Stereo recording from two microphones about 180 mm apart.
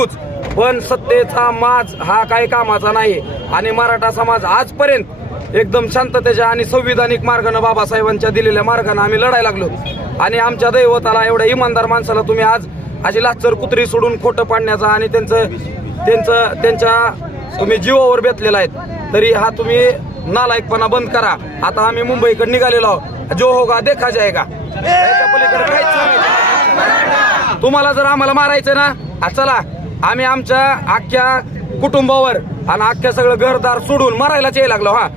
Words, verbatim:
पण सत्तेचा माज हा काही कामाचा नाही आणि मराठा समाज आजपर्यंत एकदम शांततेच्या आणि संविधानिक मार्गाने बाबासाहेबांच्या दिलेल्या मार्गाने आम्ही लढायला लागलो आणि आमच्या दैवताला एवढ्या इमानदार माणसाला तुम्ही आज अशी लाचर कुत्री सोडून खोटं पाडण्याचा आणि त्यांचं त्यांचं त्यांच्या तुम्ही जीवावर बेतलेला आहेत तरी हा तुम्ही नालायकपणा बंद करा। आता आम्ही मुंबईकडे निघालेलो आहोत, जो होगा देखा जाएगा, याच्या पलीकडे काहीच सांगायचं। तुम्हाला जर आम्हाला मारायचं ना चला आम्ही आमच्या अख्ख्या कुटुंबावर आणि अख्ख्या सगळं घरदार सोडून मारायलाच यायला लागलो हा।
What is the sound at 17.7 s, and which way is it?
A man's voice, 10° left (ahead or behind).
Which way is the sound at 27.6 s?
10° left (ahead or behind).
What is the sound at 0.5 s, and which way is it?
Speech, 10° left (ahead or behind).